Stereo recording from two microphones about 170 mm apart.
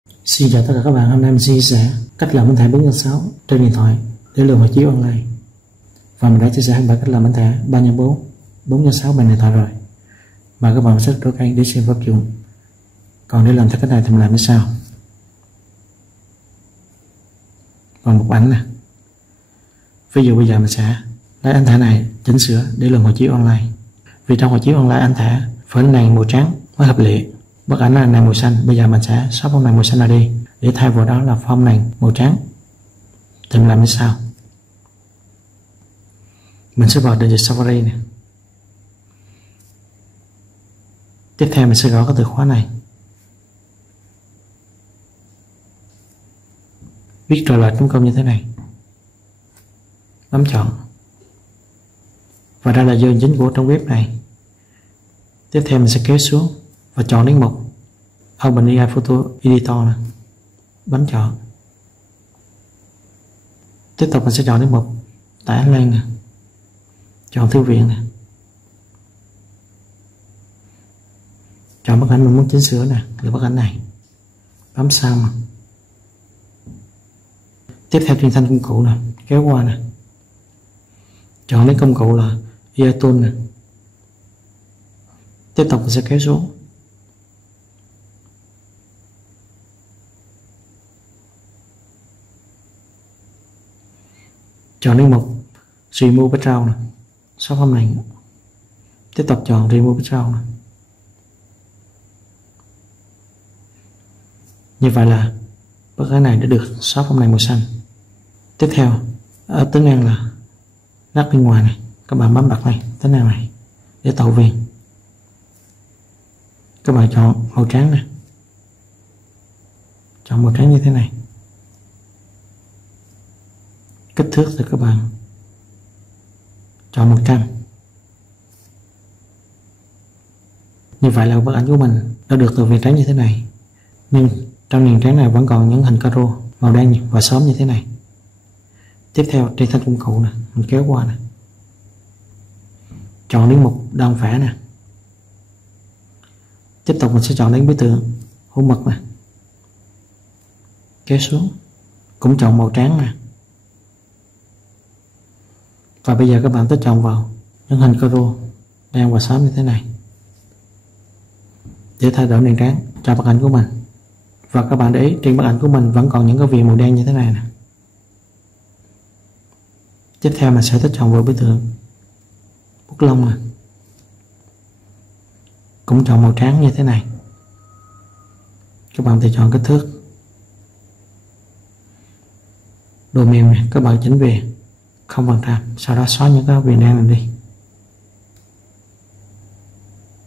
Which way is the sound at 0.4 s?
20° right (ahead or behind).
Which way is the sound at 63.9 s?
Centre (ahead or behind).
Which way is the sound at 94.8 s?
Centre (ahead or behind).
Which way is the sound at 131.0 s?
Centre (ahead or behind).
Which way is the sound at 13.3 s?
15° right (ahead or behind).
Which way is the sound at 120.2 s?
10° left (ahead or behind).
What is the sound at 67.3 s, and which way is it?
Speech, 5° left (ahead or behind).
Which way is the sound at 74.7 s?
10° left (ahead or behind).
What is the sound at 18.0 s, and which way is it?
A man's voice, centre (ahead or behind).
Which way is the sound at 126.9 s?
Centre (ahead or behind).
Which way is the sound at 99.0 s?
Centre (ahead or behind).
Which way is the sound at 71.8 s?
10° left (ahead or behind).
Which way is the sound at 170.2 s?
Centre (ahead or behind).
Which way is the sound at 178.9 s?
Centre (ahead or behind).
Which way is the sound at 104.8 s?
Centre (ahead or behind).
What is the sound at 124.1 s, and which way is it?
Speech, 5° left (ahead or behind).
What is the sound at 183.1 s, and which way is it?
Speech, centre (ahead or behind).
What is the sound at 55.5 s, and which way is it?
Speech, centre (ahead or behind).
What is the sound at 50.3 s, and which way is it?
Speech, 5° left (ahead or behind).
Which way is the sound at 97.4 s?
5° left (ahead or behind).